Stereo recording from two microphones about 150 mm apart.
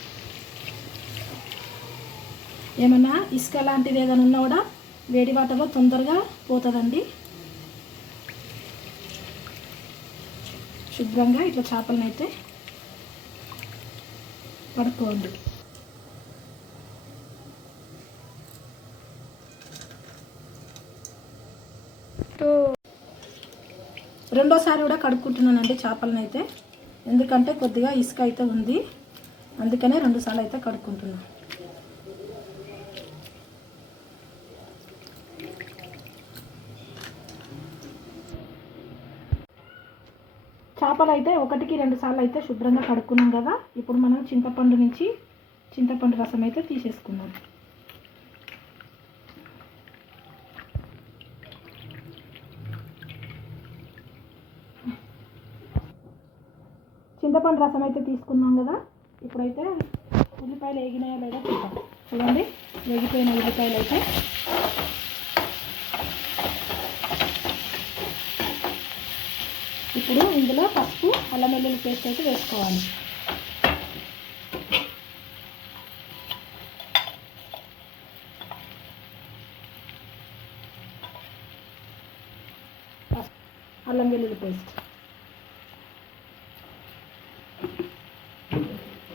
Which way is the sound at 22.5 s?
Centre (ahead or behind).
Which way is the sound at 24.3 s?
30° left (ahead or behind).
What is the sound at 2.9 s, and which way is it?
Speech, 55° left (ahead or behind).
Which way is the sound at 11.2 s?
55° left (ahead or behind).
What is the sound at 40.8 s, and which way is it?
A woman's voice, 40° left (ahead or behind).